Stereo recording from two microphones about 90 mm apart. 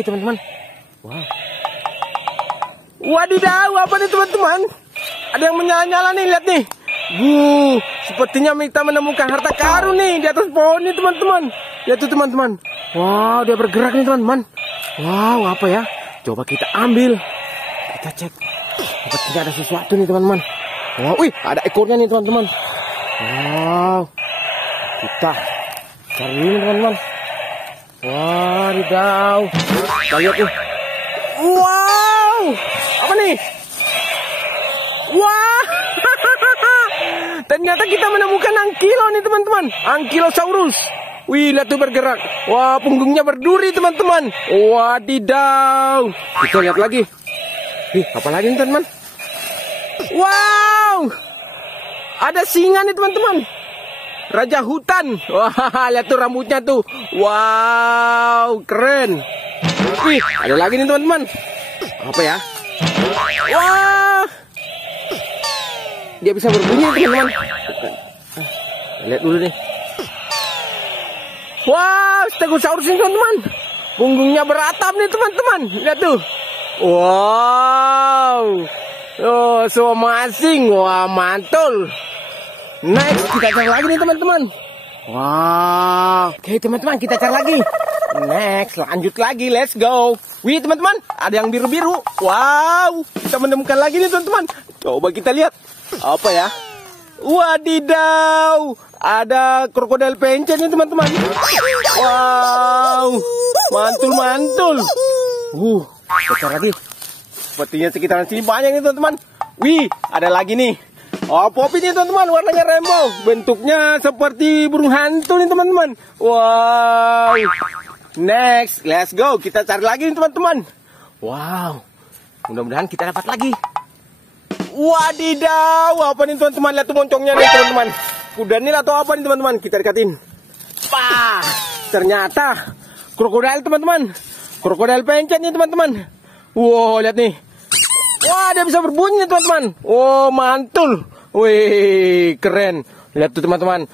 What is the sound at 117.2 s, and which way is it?
Speech, 5° left (ahead or behind).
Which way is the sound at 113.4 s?
20° right (ahead or behind).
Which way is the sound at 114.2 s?
5° right (ahead or behind).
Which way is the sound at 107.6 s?
10° right (ahead or behind).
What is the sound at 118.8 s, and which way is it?
Speech, centre (ahead or behind).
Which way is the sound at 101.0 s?
Centre (ahead or behind).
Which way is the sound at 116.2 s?
20° right (ahead or behind).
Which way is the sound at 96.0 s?
Centre (ahead or behind).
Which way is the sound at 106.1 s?
Centre (ahead or behind).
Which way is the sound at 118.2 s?
20° right (ahead or behind).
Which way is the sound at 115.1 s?
35° right (ahead or behind).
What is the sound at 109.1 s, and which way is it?
Speech, centre (ahead or behind).